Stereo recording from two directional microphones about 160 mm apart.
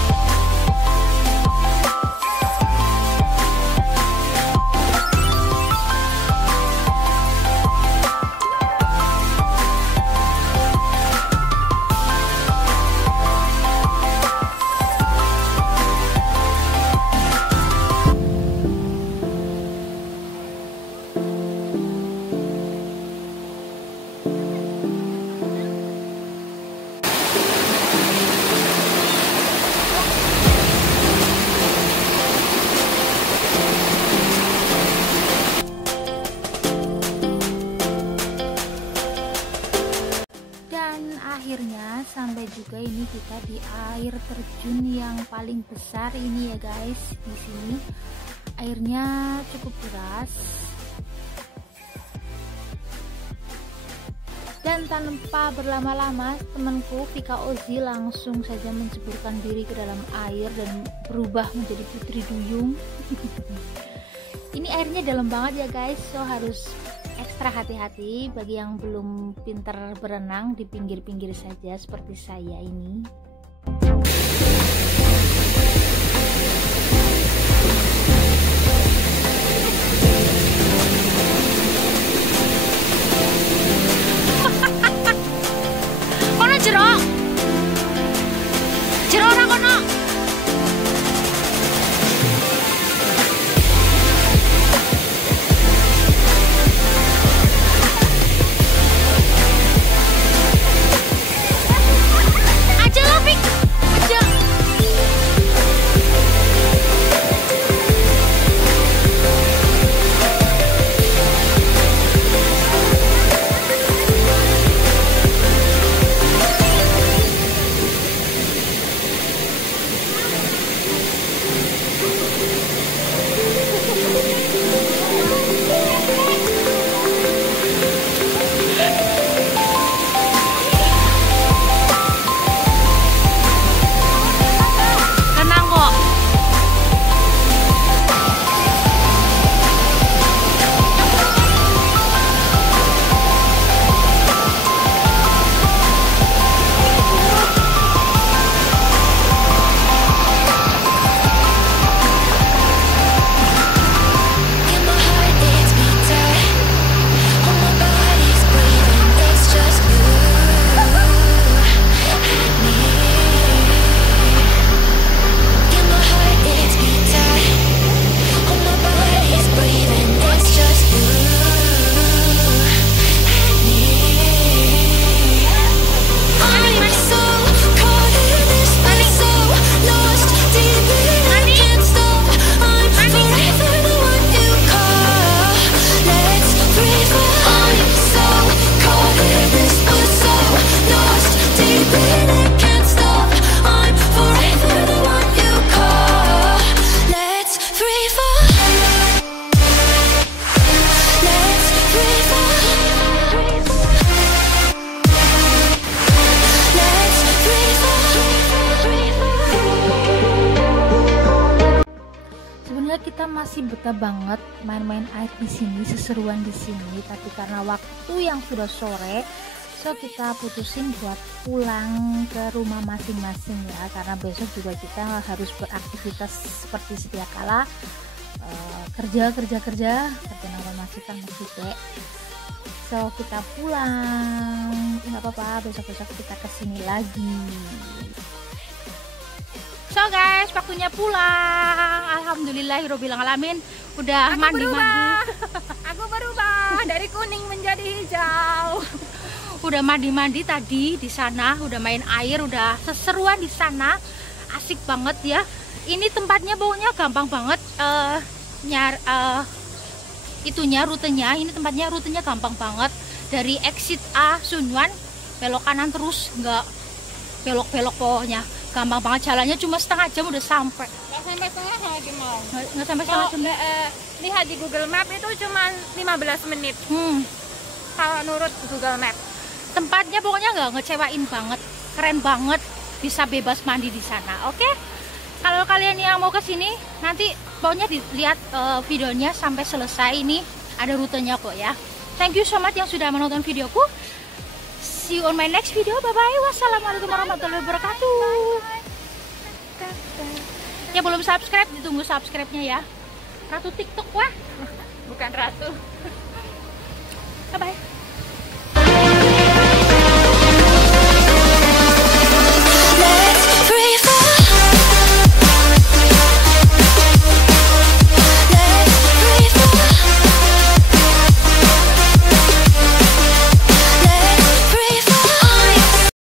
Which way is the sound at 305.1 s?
20° left (ahead or behind).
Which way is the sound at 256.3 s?
5° right (ahead or behind).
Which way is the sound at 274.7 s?
10° left (ahead or behind).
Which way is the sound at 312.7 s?
Centre (ahead or behind).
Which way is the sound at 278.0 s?
10° left (ahead or behind).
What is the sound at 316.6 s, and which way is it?
Music, centre (ahead or behind).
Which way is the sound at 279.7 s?
5° right (ahead or behind).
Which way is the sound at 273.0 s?
40° left (ahead or behind).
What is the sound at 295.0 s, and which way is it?
A woman's voice, centre (ahead or behind).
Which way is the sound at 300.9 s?
5° right (ahead or behind).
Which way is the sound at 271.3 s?
45° left (ahead or behind).